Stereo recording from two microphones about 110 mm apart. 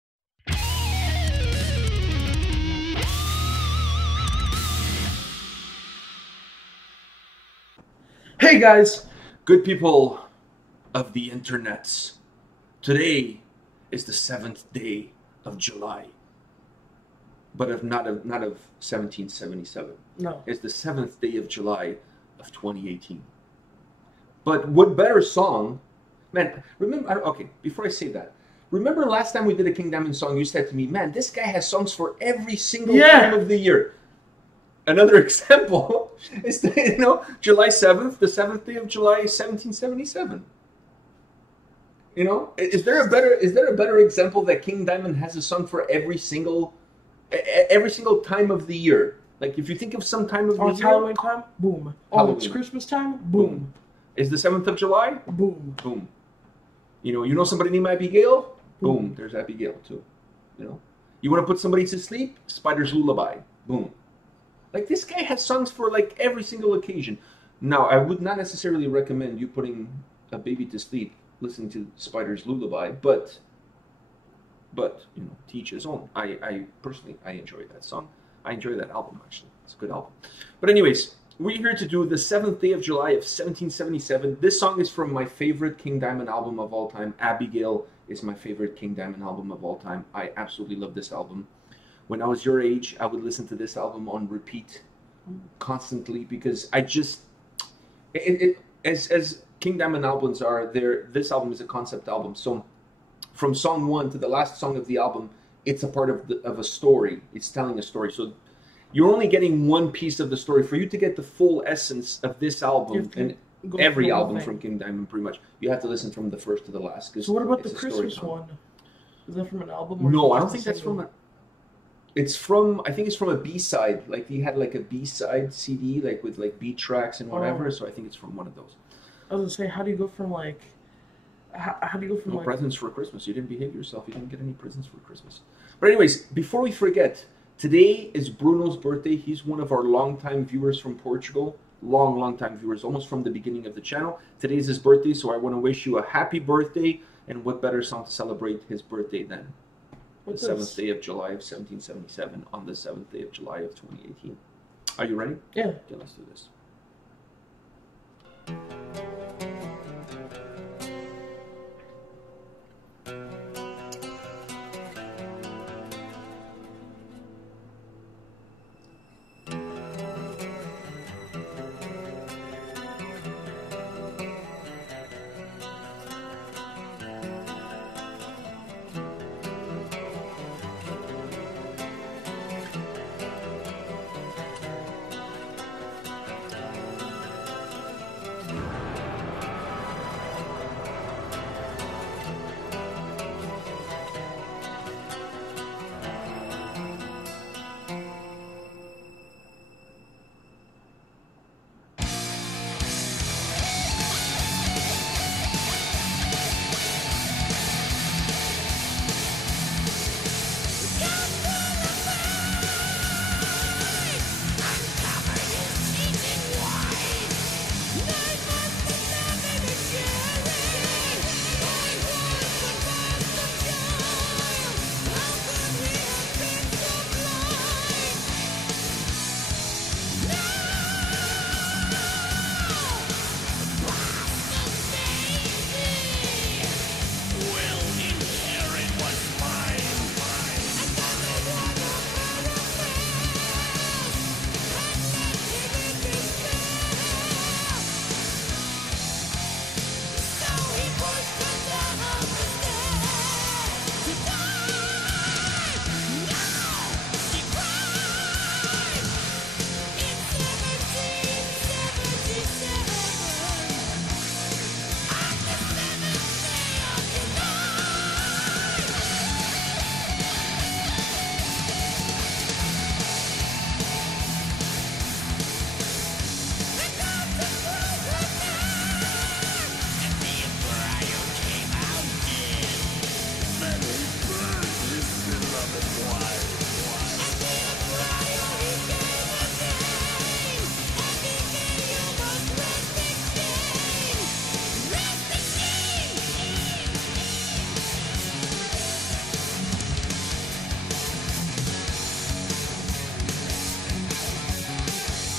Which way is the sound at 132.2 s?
15° right (ahead or behind).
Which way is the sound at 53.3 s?
15° right (ahead or behind).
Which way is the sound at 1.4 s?
Centre (ahead or behind).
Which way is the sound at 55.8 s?
20° left (ahead or behind).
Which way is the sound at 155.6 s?
10° left (ahead or behind).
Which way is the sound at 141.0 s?
10° right (ahead or behind).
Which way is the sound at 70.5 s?
10° right (ahead or behind).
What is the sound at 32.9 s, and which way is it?
Speech, 10° left (ahead or behind).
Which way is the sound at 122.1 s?
10° right (ahead or behind).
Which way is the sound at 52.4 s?
5° left (ahead or behind).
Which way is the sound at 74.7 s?
10° right (ahead or behind).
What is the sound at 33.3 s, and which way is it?
Speech, 5° right (ahead or behind).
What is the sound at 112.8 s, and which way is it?
Speech, 5° left (ahead or behind).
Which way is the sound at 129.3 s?
10° left (ahead or behind).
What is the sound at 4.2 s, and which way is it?
Music, centre (ahead or behind).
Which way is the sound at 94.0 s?
10° right (ahead or behind).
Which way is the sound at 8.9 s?
15° right (ahead or behind).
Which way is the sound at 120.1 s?
10° right (ahead or behind).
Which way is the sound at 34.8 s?
15° right (ahead or behind).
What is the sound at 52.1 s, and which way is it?
Speech, 10° right (ahead or behind).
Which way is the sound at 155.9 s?
15° right (ahead or behind).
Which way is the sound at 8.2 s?
10° left (ahead or behind).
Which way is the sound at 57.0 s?
15° right (ahead or behind).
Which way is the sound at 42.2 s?
10° right (ahead or behind).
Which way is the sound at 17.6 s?
10° right (ahead or behind).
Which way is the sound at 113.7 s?
10° right (ahead or behind).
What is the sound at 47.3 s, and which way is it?
Speech, 15° right (ahead or behind).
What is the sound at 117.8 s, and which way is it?
Speech, 5° left (ahead or behind).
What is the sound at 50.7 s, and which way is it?
Speech, 10° left (ahead or behind).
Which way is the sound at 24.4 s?
10° right (ahead or behind).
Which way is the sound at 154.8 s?
10° right (ahead or behind).